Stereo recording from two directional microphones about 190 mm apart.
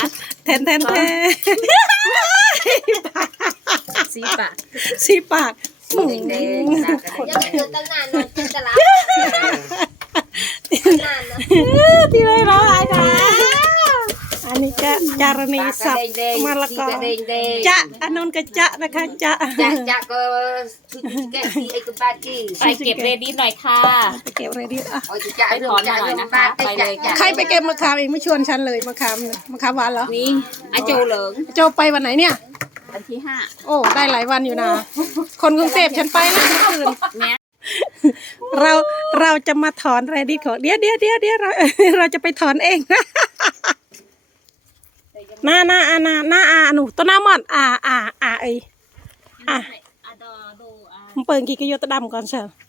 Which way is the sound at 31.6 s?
5° left (ahead or behind).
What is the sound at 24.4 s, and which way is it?
Speech, 5° left (ahead or behind).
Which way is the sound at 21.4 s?
15° left (ahead or behind).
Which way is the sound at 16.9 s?
10° right (ahead or behind).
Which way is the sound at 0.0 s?
Centre (ahead or behind).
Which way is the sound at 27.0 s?
Centre (ahead or behind).